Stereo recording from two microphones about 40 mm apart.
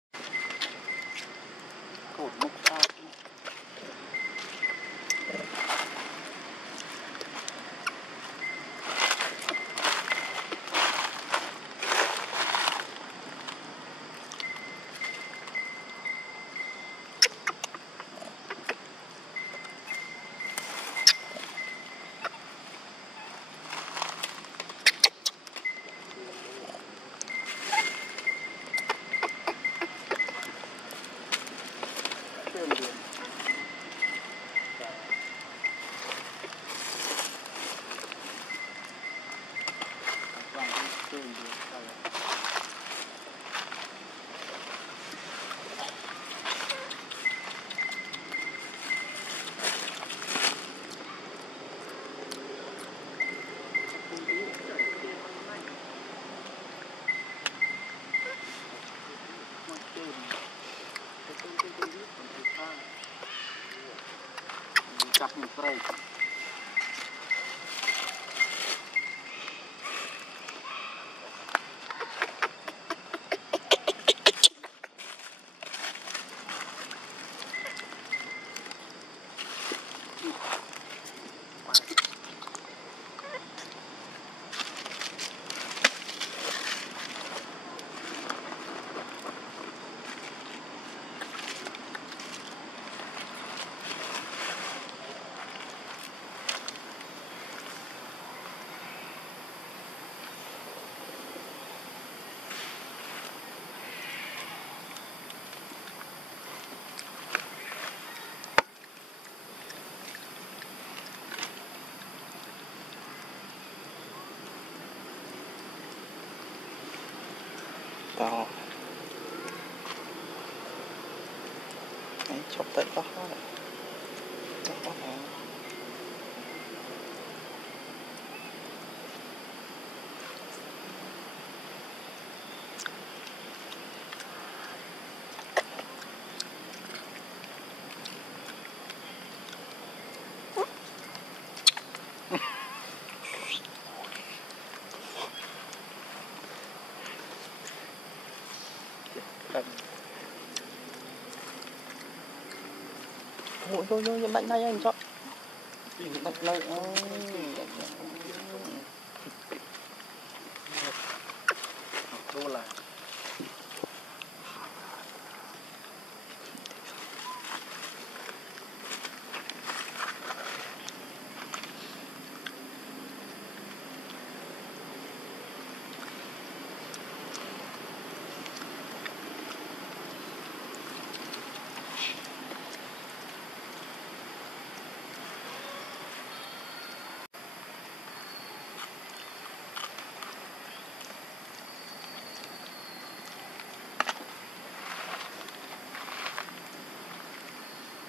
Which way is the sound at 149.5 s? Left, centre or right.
Left.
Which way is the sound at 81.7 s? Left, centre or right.
Centre.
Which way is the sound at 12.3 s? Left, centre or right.
Right.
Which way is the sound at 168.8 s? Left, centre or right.
Left.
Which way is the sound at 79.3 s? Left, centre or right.
Left.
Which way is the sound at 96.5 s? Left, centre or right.
Right.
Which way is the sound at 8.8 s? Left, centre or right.
Right.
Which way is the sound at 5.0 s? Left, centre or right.
Centre.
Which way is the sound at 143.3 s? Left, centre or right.
Centre.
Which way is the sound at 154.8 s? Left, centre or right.
Centre.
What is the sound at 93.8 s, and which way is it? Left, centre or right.
Boat, left.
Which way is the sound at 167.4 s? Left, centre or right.
Left.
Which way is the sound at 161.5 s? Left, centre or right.
Left.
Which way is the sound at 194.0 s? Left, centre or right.
Centre.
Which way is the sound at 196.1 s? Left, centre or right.
Right.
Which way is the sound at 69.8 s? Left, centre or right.
Left.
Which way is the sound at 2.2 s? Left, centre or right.
Centre.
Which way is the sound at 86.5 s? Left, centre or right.
Centre.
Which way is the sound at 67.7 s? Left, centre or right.
Left.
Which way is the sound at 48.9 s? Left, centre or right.
Left.